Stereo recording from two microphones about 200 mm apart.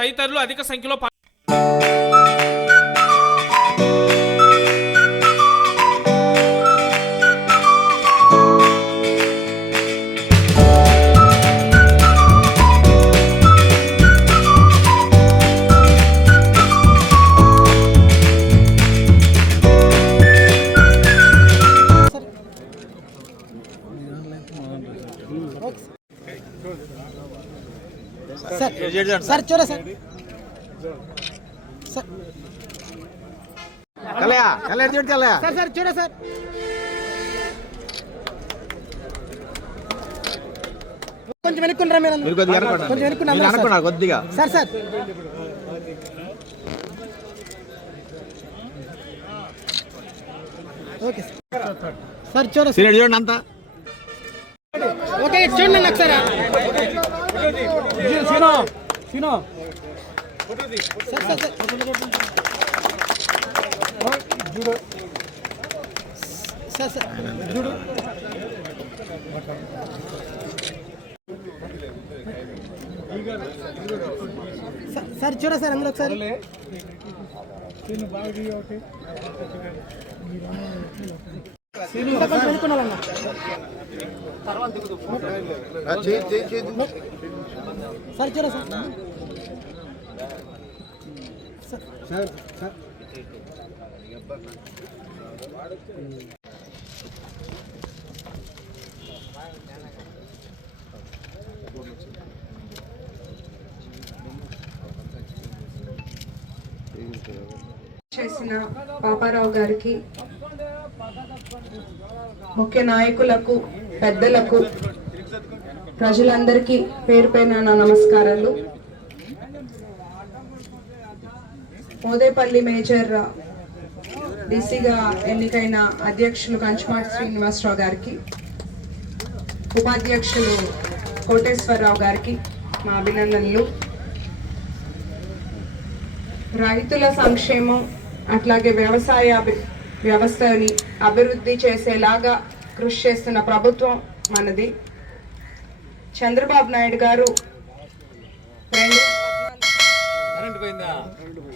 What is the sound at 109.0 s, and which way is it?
A woman's voice, 60° right (ahead or behind).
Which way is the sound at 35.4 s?
50° right (ahead or behind).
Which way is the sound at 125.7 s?
70° right (ahead or behind).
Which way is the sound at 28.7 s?
Centre (ahead or behind).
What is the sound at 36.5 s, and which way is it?
Train, 45° right (ahead or behind).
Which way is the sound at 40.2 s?
20° left (ahead or behind).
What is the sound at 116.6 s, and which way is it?
A woman's voice, 65° right (ahead or behind).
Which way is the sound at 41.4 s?
45° right (ahead or behind).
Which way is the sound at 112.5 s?
65° right (ahead or behind).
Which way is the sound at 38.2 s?
70° right (ahead or behind).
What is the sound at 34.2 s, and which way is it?
Speech, 20° left (ahead or behind).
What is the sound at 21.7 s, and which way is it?
Music, centre (ahead or behind).